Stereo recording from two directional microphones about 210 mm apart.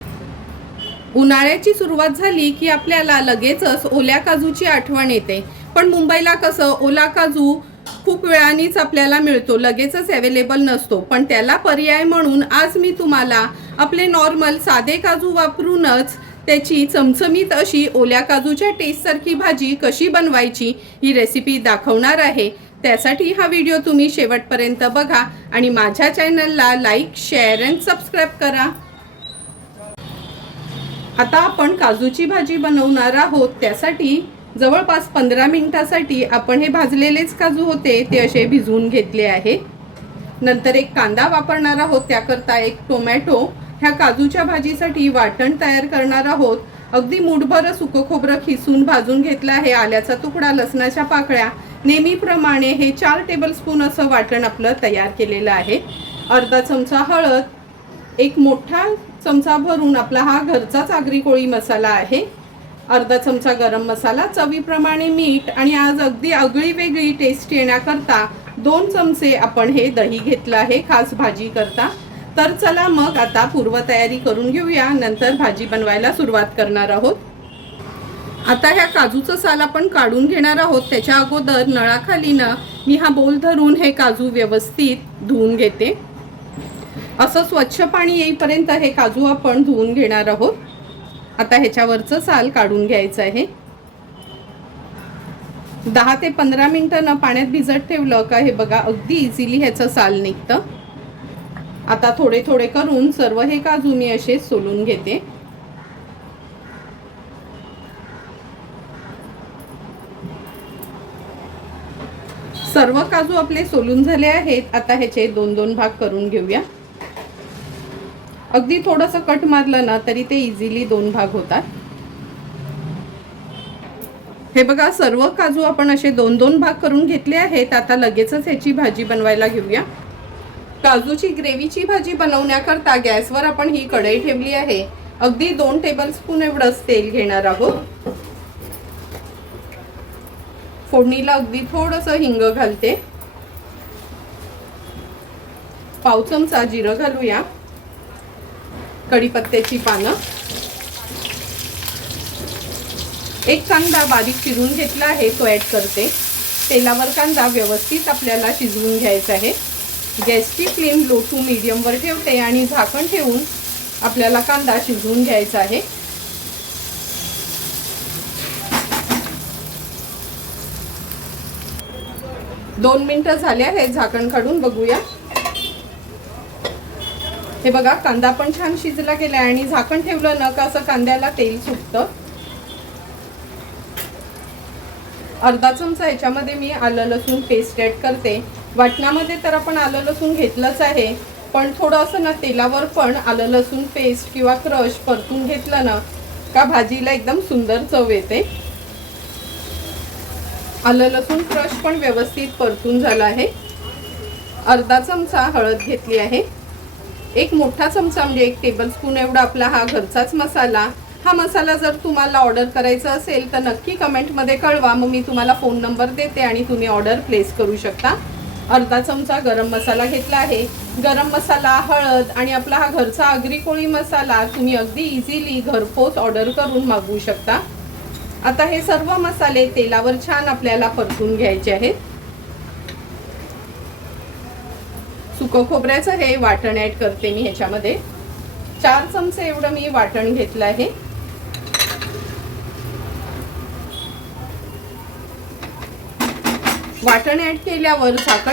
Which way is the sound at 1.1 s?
50° right (ahead or behind).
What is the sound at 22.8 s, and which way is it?
A woman's voice, 45° right (ahead or behind).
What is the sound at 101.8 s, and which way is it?
A woman's voice, 50° right (ahead or behind).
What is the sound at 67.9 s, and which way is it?
A woman's voice, 55° right (ahead or behind).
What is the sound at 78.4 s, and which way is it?
A woman's voice, 60° right (ahead or behind).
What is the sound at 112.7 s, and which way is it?
A woman's voice, 60° right (ahead or behind).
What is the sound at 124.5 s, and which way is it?
A woman's voice, 60° right (ahead or behind).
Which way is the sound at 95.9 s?
50° right (ahead or behind).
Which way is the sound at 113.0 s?
60° right (ahead or behind).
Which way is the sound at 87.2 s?
55° right (ahead or behind).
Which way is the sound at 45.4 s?
55° right (ahead or behind).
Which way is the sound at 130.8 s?
50° right (ahead or behind).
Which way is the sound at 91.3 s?
55° right (ahead or behind).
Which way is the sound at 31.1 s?
55° right (ahead or behind).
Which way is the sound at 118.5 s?
45° right (ahead or behind).